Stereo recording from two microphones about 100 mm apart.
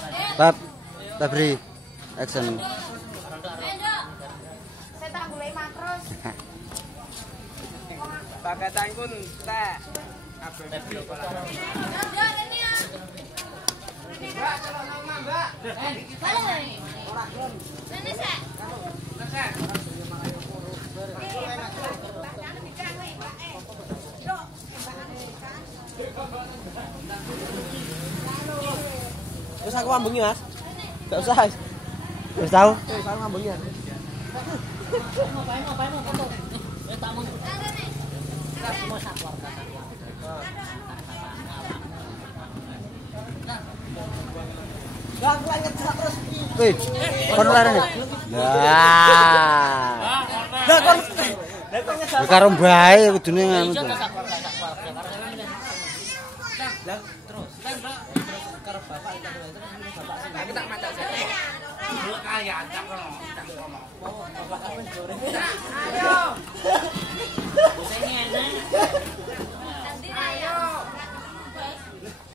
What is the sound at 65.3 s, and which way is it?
Speech, 15° right (ahead or behind).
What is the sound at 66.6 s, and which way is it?
Speech, 50° right (ahead or behind).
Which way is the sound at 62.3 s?
5° right (ahead or behind).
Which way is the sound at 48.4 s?
10° left (ahead or behind).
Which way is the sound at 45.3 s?
30° left (ahead or behind).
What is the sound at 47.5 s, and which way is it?
A woman's voice, 15° left (ahead or behind).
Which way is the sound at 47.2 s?
30° left (ahead or behind).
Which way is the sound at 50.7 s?
25° left (ahead or behind).